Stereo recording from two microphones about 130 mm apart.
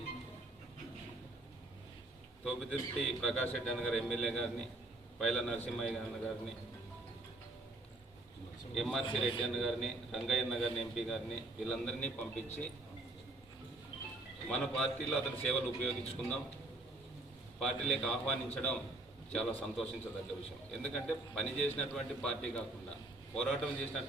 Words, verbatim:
తోపిదిర్తి ప్రకాష్ రెడ్డి అన్న గారు ఎమ్మెల్యే గారిని, పైల నరసింహయ్య అన్న గారిని, ఎంఆర్సి రెడ్డి అన్న గారిని, రంగయ్య అన్న గారిని, ఎంపీ గారిని, వీళ్ళందరినీ పంపించి మన పార్టీలో అతని సేవలు ఉపయోగించుకుందాం, పార్టీలోకి ఆహ్వానించడం చాలా సంతోషించదగ్గ విషయం. ఎందుకంటే పని చేసినటువంటి పార్టీ కాకుండా పోరాటం చేసినటువంటి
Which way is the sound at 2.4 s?
5° left (ahead or behind).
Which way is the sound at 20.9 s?
5° left (ahead or behind).